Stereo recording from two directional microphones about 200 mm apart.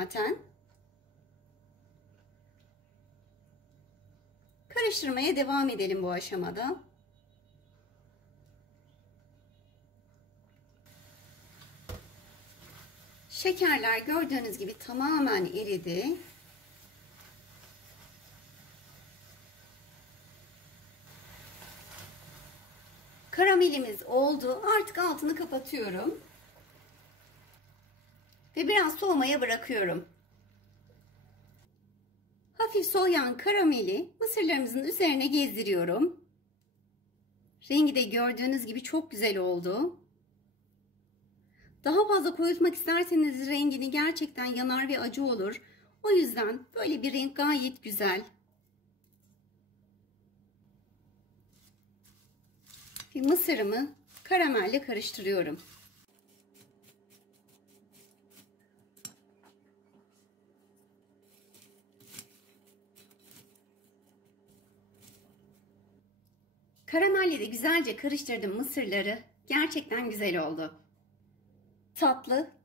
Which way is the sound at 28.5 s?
45° left (ahead or behind).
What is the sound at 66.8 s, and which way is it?
A woman's voice, 45° left (ahead or behind).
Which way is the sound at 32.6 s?
55° left (ahead or behind).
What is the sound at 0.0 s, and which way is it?
Speech, 50° left (ahead or behind).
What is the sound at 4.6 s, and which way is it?
A woman's voice, 55° left (ahead or behind).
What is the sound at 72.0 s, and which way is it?
A woman's voice, 50° left (ahead or behind).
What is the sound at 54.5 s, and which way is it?
Speech, 55° left (ahead or behind).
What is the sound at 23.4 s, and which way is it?
Speech, 45° left (ahead or behind).